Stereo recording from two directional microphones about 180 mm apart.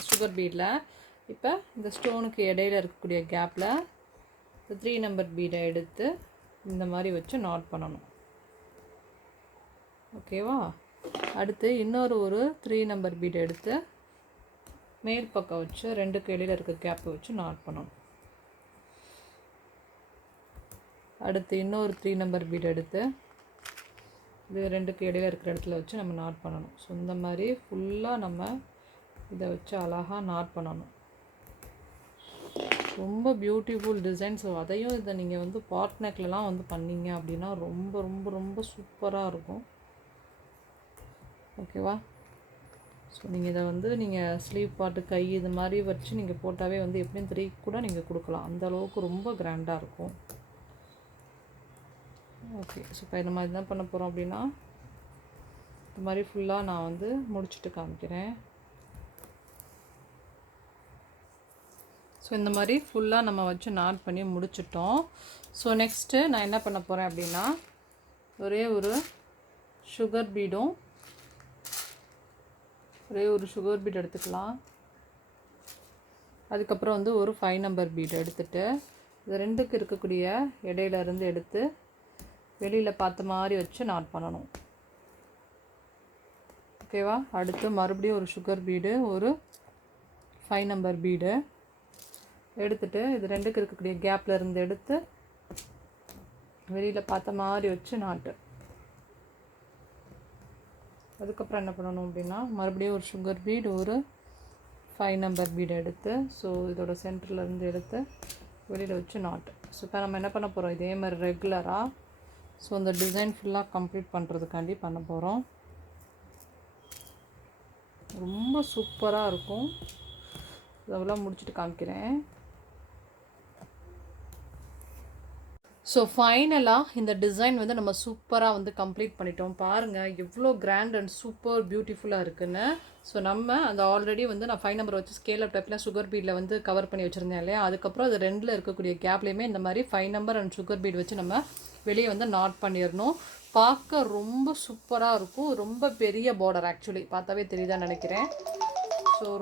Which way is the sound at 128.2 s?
25° right (ahead or behind).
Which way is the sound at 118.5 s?
15° right (ahead or behind).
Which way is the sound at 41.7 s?
30° right (ahead or behind).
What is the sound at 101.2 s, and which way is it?
Speech, 20° right (ahead or behind).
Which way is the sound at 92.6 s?
15° right (ahead or behind).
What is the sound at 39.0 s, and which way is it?
Speech, 30° right (ahead or behind).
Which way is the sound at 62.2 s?
40° right (ahead or behind).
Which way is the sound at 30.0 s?
35° right (ahead or behind).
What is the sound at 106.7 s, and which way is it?
A woman's voice, 15° right (ahead or behind).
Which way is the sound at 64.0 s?
35° right (ahead or behind).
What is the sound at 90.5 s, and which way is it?
Speech, 20° right (ahead or behind).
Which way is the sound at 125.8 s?
30° right (ahead or behind).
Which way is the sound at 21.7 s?
25° right (ahead or behind).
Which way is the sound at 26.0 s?
30° right (ahead or behind).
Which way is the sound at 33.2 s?
25° right (ahead or behind).